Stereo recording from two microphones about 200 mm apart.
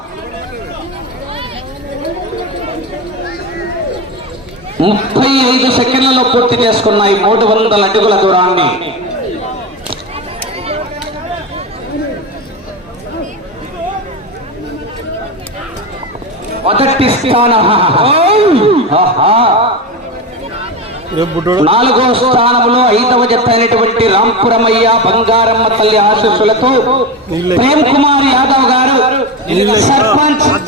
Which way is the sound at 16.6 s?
30° right (ahead or behind).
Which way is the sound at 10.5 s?
30° right (ahead or behind).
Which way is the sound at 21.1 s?
20° right (ahead or behind).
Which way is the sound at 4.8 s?
25° right (ahead or behind).